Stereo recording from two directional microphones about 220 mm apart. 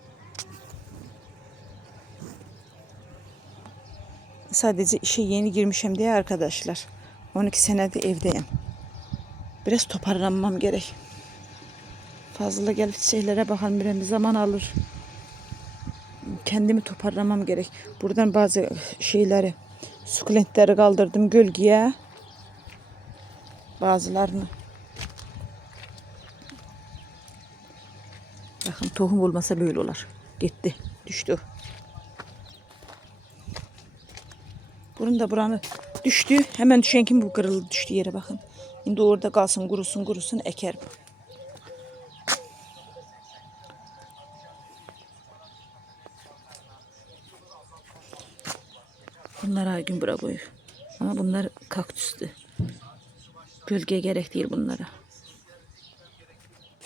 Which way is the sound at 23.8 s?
20° right (ahead or behind).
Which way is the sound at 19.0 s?
5° right (ahead or behind).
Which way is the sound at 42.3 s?
15° right (ahead or behind).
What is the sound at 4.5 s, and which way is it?
Speech, centre (ahead or behind).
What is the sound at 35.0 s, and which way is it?
Speech, 5° right (ahead or behind).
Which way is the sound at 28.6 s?
5° left (ahead or behind).